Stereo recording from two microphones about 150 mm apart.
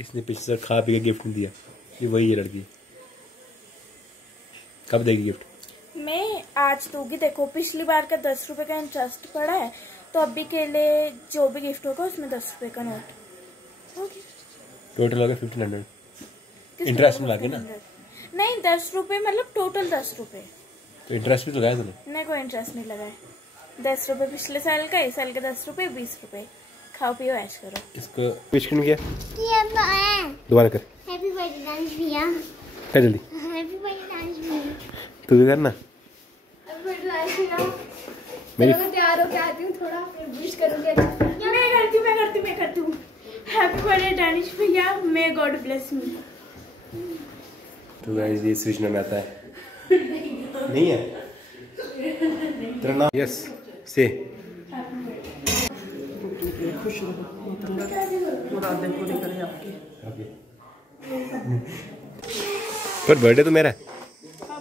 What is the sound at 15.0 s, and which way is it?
A man's voice, 40° left (ahead or behind).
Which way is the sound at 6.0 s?
30° left (ahead or behind).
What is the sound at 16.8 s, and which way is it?
A man's voice, 40° left (ahead or behind).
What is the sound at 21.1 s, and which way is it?
A man's voice, 40° left (ahead or behind).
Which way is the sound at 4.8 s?
40° left (ahead or behind).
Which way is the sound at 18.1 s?
20° left (ahead or behind).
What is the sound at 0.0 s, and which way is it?
Speech, 40° left (ahead or behind).